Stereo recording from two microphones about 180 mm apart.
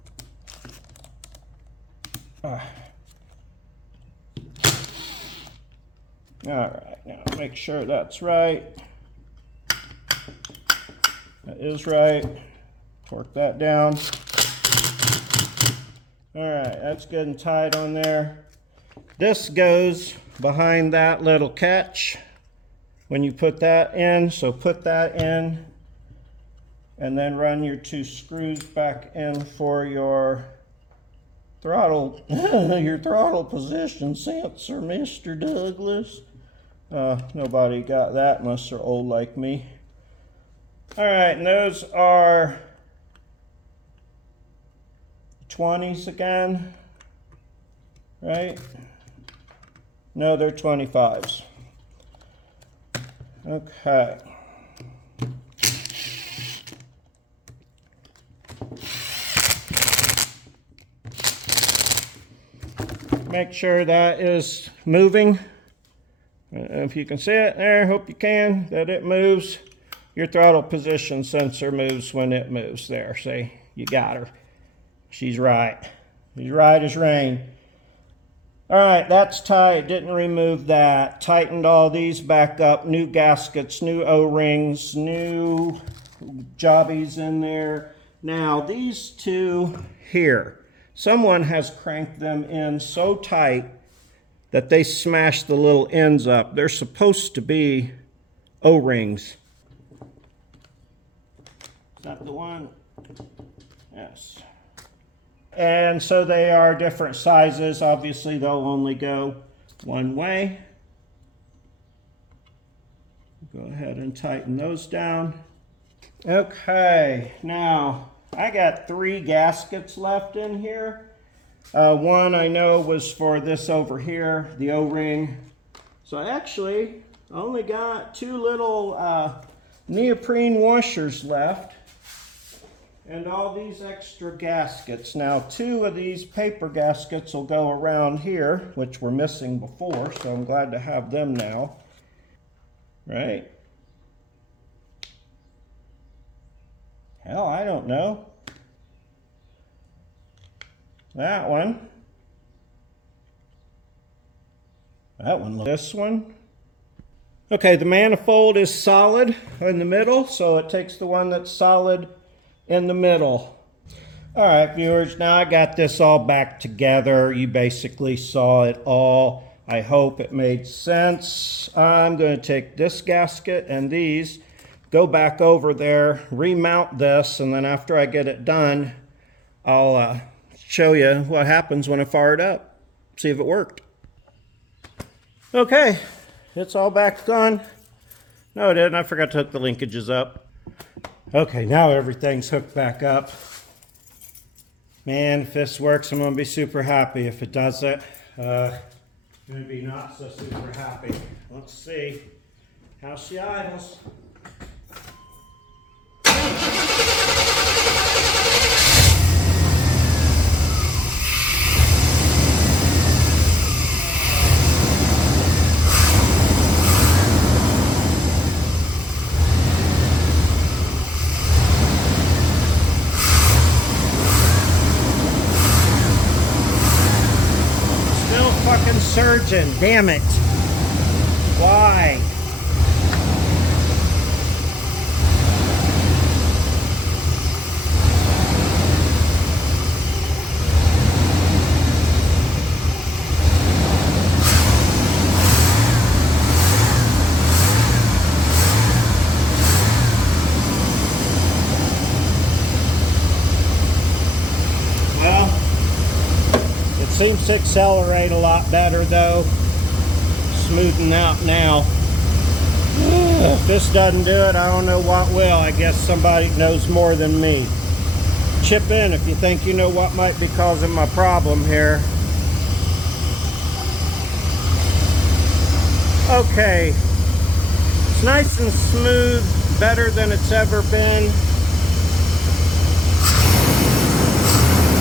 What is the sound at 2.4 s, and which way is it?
Speech, 40° right (ahead or behind).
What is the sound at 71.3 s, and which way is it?
A man's voice, 50° right (ahead or behind).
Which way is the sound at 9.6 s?
25° right (ahead or behind).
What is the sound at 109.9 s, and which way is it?
Speech, 55° right (ahead or behind).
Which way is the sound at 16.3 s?
45° right (ahead or behind).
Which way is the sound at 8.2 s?
35° right (ahead or behind).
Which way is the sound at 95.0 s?
65° right (ahead or behind).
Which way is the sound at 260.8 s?
40° right (ahead or behind).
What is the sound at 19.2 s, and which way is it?
Speech, 50° right (ahead or behind).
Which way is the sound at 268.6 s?
30° right (ahead or behind).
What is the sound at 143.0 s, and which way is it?
Speech, 50° right (ahead or behind).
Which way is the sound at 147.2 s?
40° right (ahead or behind).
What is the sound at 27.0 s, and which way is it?
A woman's voice, 40° right (ahead or behind).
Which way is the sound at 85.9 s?
20° right (ahead or behind).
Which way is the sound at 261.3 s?
40° right (ahead or behind).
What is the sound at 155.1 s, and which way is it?
Speech, 45° right (ahead or behind).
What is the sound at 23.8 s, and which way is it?
A woman's voice, 55° right (ahead or behind).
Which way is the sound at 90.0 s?
65° right (ahead or behind).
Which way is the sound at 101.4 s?
35° right (ahead or behind).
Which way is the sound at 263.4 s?
35° right (ahead or behind).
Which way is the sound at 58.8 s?
15° right (ahead or behind).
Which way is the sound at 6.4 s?
45° right (ahead or behind).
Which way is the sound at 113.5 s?
60° right (ahead or behind).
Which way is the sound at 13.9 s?
20° right (ahead or behind).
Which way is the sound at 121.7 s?
55° right (ahead or behind).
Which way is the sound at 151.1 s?
50° right (ahead or behind).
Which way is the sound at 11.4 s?
40° right (ahead or behind).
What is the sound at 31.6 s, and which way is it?
A woman's voice, 40° right (ahead or behind).